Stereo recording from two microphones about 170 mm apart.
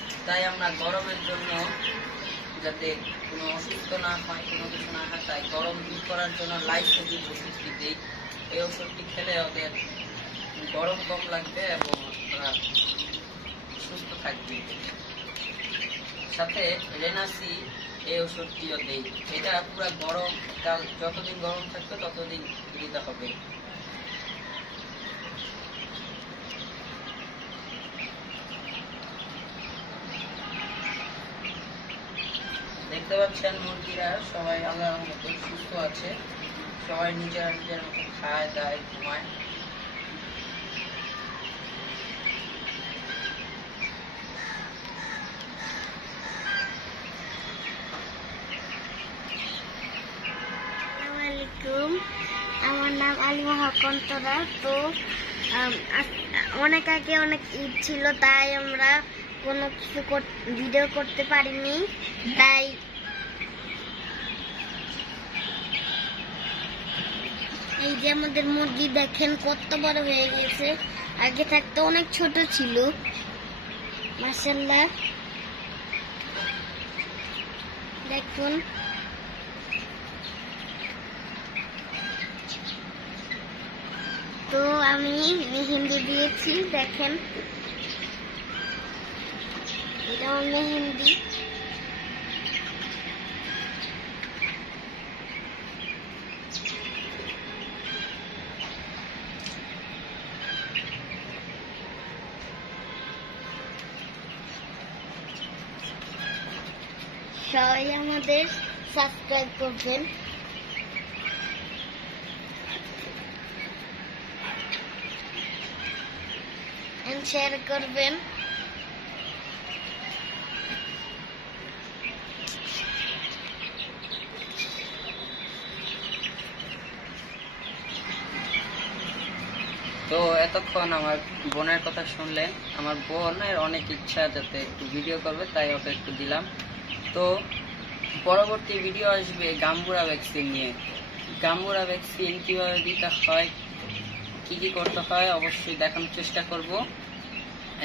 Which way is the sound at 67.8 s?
65° right (ahead or behind).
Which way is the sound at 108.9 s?
25° right (ahead or behind).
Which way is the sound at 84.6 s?
30° right (ahead or behind).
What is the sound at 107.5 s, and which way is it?
A woman's voice, 45° right (ahead or behind).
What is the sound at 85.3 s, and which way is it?
A woman's voice, 20° right (ahead or behind).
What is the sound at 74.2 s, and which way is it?
Speech, 40° right (ahead or behind).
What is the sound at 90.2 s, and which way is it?
Speech, 20° right (ahead or behind).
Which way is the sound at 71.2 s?
70° right (ahead or behind).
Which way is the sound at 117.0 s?
5° right (ahead or behind).